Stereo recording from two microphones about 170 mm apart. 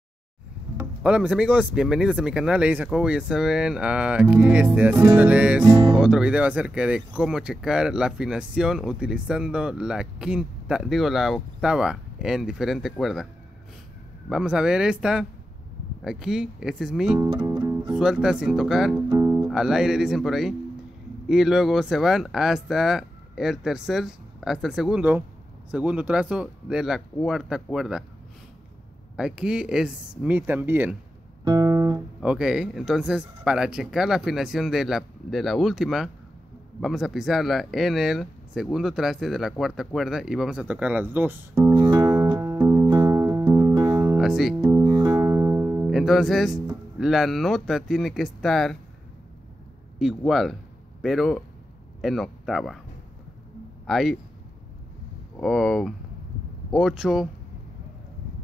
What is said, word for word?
Hola mis amigos, bienvenidos a mi canal, ahí Jacobo, ya saben, aquí este, haciéndoles otro video acerca de cómo checar la afinación utilizando la quinta, digo la octava en diferente cuerda. Vamos a ver esta, aquí, este es mi, suelta sin tocar, al aire dicen por ahí, y luego se van hasta el tercer, hasta el segundo, segundo trazo de la cuarta cuerda. Aquí es mi también. Ok, entonces para checar la afinación de la, de la última, vamos a pisarla en el segundo traste de la cuarta cuerda y vamos a tocar las dos. Así. Entonces la nota tiene que estar igual, pero en octava. Hay oh, ocho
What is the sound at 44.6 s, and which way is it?
Music, 15° right (ahead or behind).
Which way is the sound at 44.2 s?
Centre (ahead or behind).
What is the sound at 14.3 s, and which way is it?
Speech, 5° right (ahead or behind).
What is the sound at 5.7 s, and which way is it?
Music, 25° right (ahead or behind).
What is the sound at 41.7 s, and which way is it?
Music, 15° right (ahead or behind).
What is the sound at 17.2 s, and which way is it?
Music, 20° right (ahead or behind).